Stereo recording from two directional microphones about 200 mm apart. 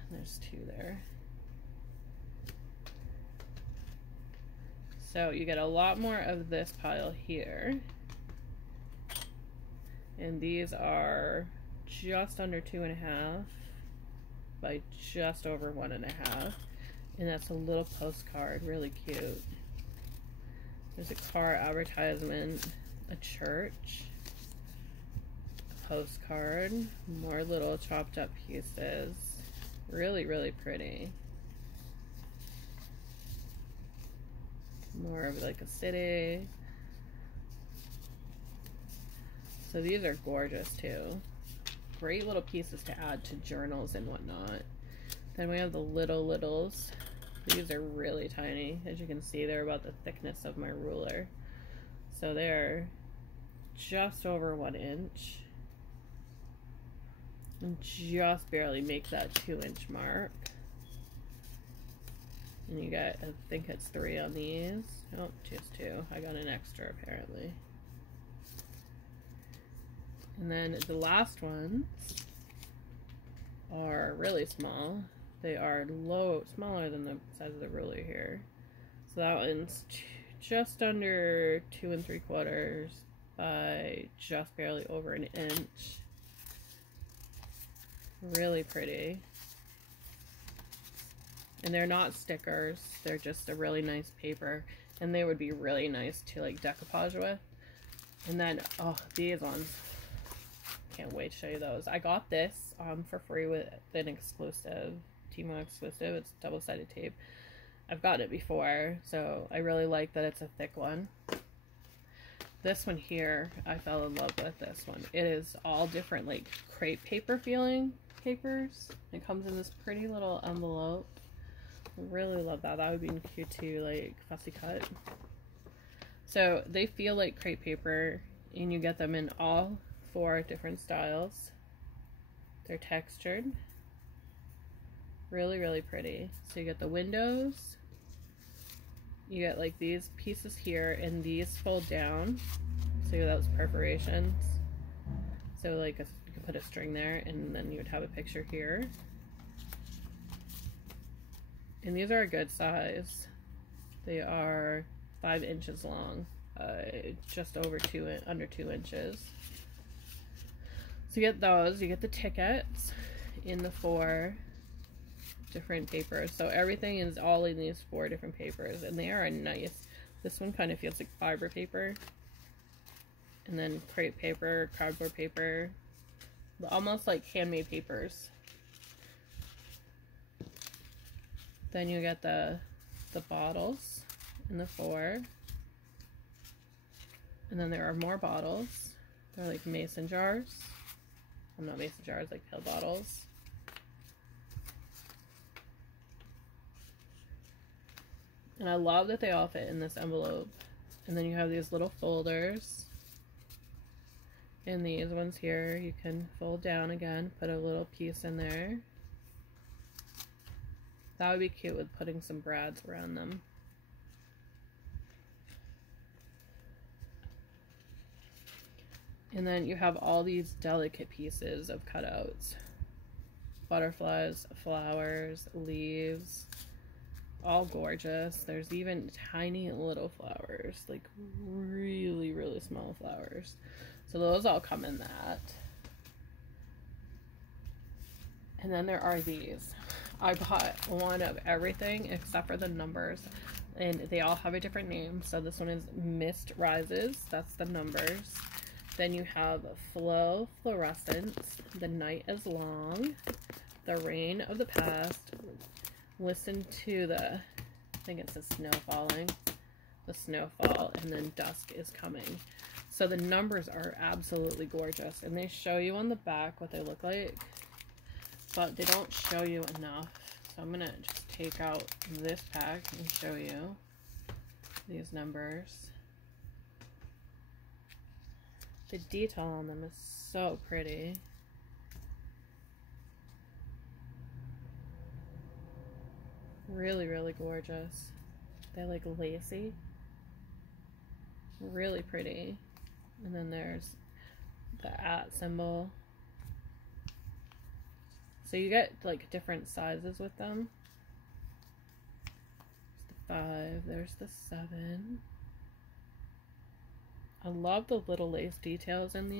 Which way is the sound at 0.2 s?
55° right (ahead or behind).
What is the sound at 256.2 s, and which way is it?
Speech, 45° right (ahead or behind).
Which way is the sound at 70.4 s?
50° right (ahead or behind).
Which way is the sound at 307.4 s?
45° right (ahead or behind).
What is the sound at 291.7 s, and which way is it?
Speech, 45° right (ahead or behind).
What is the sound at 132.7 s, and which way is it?
Speech, 45° right (ahead or behind).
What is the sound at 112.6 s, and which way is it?
Speech, 50° right (ahead or behind).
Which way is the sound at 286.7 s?
45° right (ahead or behind).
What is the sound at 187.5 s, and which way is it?
Speech, 50° right (ahead or behind).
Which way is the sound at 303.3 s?
45° right (ahead or behind).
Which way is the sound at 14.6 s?
45° right (ahead or behind).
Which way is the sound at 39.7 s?
45° right (ahead or behind).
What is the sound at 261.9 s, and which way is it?
Speech, 45° right (ahead or behind).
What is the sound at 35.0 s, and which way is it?
Speech, 45° right (ahead or behind).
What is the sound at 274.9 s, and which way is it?
Speech, 55° right (ahead or behind).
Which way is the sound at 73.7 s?
45° right (ahead or behind).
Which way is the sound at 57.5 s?
40° right (ahead or behind).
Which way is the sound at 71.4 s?
50° right (ahead or behind).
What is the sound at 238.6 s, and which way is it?
Speech, 50° right (ahead or behind).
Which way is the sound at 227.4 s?
55° right (ahead or behind).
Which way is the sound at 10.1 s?
50° right (ahead or behind).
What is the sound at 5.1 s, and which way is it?
Speech, 50° right (ahead or behind).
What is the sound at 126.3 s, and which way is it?
Speech, 55° right (ahead or behind).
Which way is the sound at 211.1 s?
50° right (ahead or behind).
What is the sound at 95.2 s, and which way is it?
Speech, 50° right (ahead or behind).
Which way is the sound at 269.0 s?
55° right (ahead or behind).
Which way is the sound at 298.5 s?
45° right (ahead or behind).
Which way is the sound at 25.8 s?
45° right (ahead or behind).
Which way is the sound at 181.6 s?
50° right (ahead or behind).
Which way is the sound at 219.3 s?
55° right (ahead or behind).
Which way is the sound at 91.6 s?
45° right (ahead or behind).